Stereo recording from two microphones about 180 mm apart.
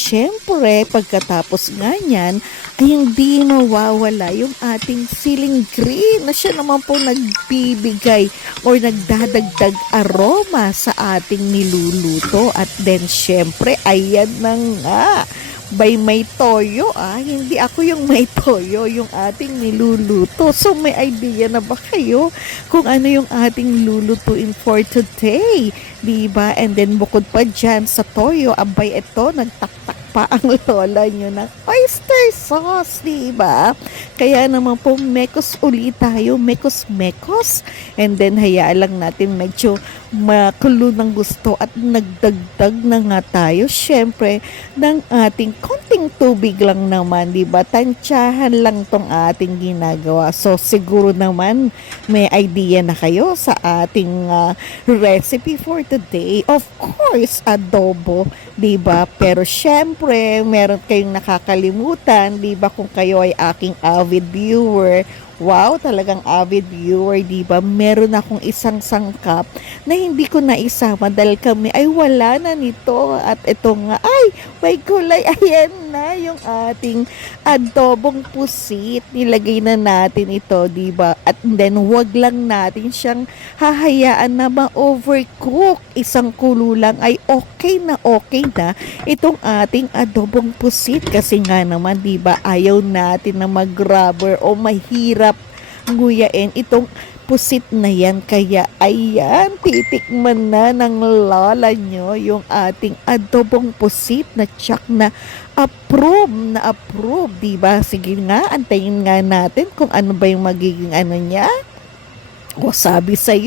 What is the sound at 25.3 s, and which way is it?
A woman's voice, 50° left (ahead or behind).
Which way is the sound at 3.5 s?
50° left (ahead or behind).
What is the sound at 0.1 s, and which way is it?
Speech, 40° left (ahead or behind).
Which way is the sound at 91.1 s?
45° left (ahead or behind).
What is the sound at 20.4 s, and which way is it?
Speech, 50° left (ahead or behind).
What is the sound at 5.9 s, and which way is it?
Speech, 50° left (ahead or behind).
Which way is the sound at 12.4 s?
50° left (ahead or behind).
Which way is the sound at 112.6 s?
45° left (ahead or behind).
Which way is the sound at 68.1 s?
40° left (ahead or behind).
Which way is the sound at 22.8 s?
50° left (ahead or behind).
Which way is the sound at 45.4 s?
45° left (ahead or behind).